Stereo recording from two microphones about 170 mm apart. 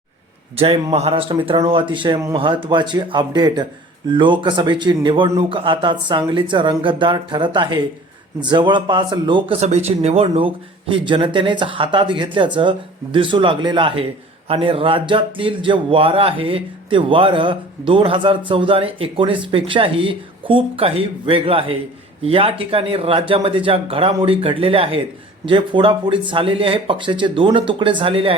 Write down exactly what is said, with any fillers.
जय महाराष्ट्र मित्रांनो, अतिशय महत्त्वाची अपडेट. लोकसभेची निवडणूक आता चांगलीच रंगतदार ठरत आहे. जवळपास लोकसभेची निवडणूक ही जनतेनेच हातात घेतल्याचं दिसू लागलेलं आहे आणि राज्यातील जे वारं आहे ते वारं दोन हजार चौदा आणि एकोणीस पेक्षाही खूप काही वेगळं आहे. या ठिकाणी राज्यामध्ये ज्या घडामोडी घडलेल्या आहेत, जे फोडाफोडी झालेली आहे, पक्षाचे दोन तुकडे झालेले आहेत,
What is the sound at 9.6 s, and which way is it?
Speech, 40° right (ahead or behind).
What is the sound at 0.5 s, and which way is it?
Speech, 35° right (ahead or behind).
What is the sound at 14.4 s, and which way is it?
Speech, 35° right (ahead or behind).